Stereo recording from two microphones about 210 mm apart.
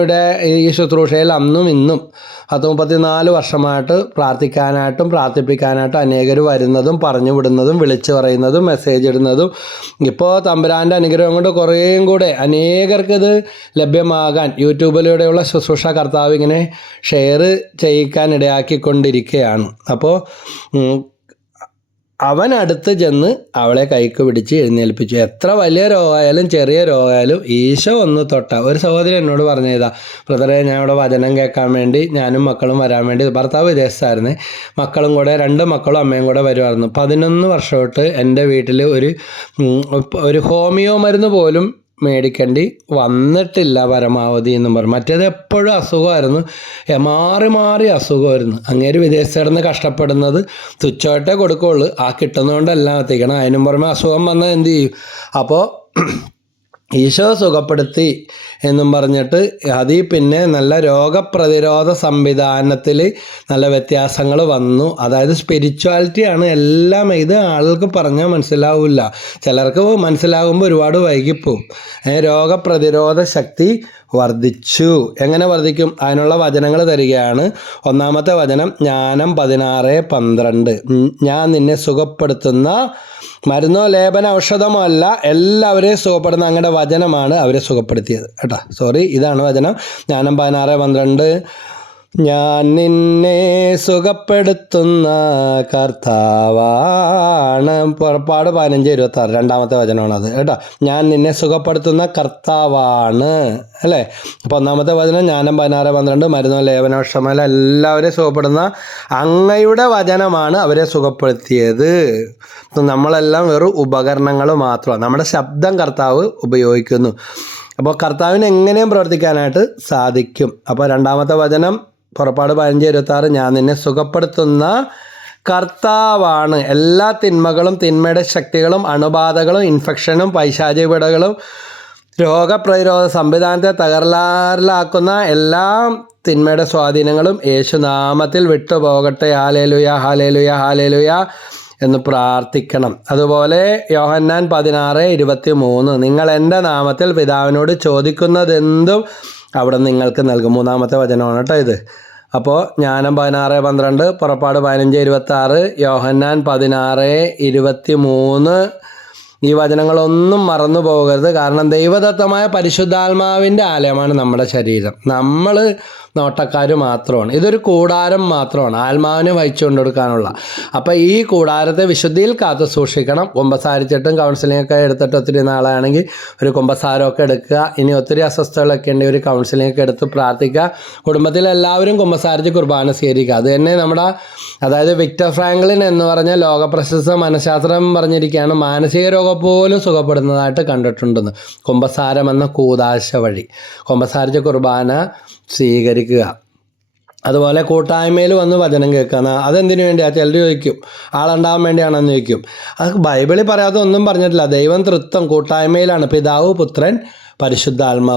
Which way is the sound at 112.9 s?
10° left (ahead or behind).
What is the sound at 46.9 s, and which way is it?
Speech, 35° left (ahead or behind).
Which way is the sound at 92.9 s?
35° left (ahead or behind).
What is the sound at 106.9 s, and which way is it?
A man's voice, 5° right (ahead or behind).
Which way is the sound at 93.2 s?
20° left (ahead or behind).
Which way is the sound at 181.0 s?
25° left (ahead or behind).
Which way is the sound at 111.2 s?
Centre (ahead or behind).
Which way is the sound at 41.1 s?
20° left (ahead or behind).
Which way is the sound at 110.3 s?
20° left (ahead or behind).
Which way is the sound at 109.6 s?
Centre (ahead or behind).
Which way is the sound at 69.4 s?
25° left (ahead or behind).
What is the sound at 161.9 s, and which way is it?
Speech, 20° left (ahead or behind).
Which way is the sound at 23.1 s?
25° left (ahead or behind).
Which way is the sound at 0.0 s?
20° left (ahead or behind).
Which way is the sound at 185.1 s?
20° left (ahead or behind).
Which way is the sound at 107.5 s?
25° left (ahead or behind).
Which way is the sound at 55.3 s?
15° left (ahead or behind).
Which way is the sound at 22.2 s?
15° left (ahead or behind).